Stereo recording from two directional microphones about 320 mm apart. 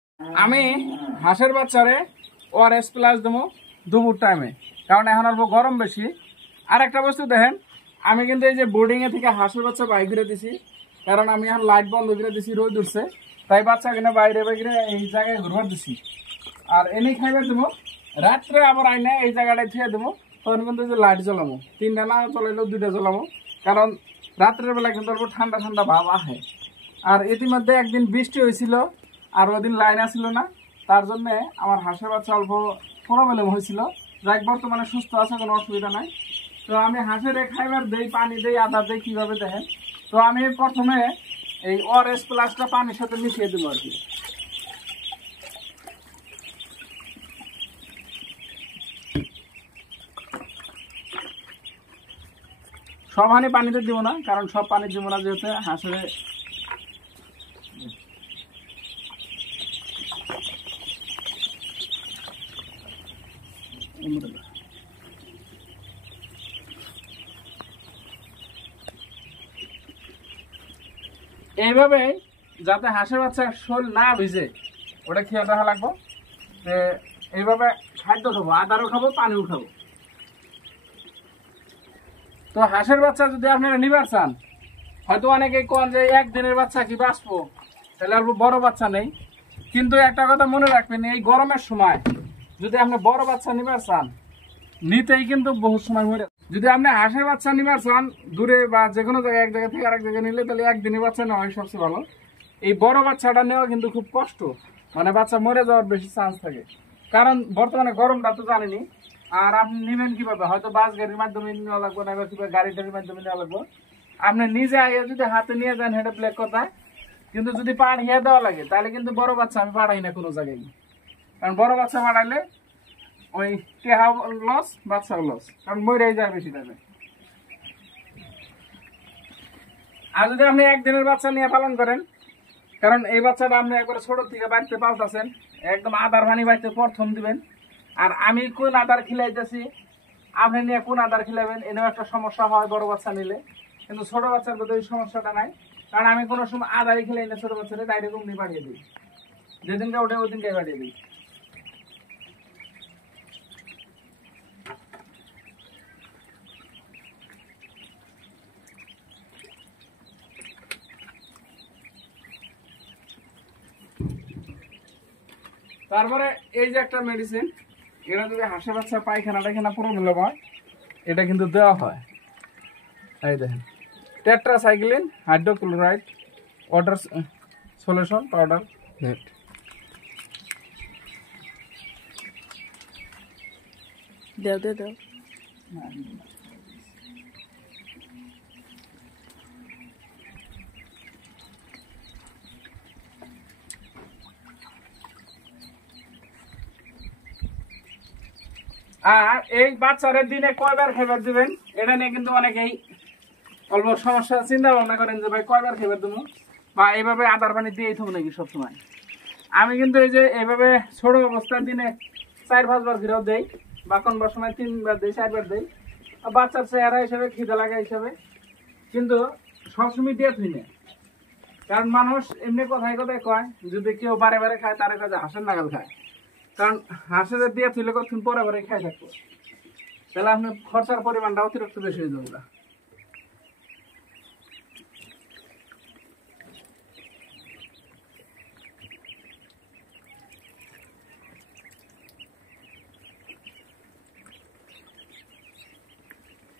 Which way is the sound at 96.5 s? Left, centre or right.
Centre.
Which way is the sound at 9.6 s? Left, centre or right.
Centre.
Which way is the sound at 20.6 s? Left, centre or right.
Centre.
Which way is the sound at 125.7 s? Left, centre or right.
Centre.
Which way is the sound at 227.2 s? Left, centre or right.
Centre.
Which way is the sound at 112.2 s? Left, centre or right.
Centre.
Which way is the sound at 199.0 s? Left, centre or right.
Centre.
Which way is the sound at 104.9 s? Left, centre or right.
Centre.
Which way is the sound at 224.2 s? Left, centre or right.
Centre.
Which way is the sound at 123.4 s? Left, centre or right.
Centre.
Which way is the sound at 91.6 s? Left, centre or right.
Centre.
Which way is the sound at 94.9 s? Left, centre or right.
Centre.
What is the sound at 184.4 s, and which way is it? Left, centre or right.
Speech, centre.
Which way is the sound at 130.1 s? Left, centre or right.
Centre.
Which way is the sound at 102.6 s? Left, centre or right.
Centre.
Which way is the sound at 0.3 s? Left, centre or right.
Centre.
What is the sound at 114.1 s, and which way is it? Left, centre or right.
Speech, centre.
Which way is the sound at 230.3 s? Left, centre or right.
Centre.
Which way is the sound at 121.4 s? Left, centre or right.
Centre.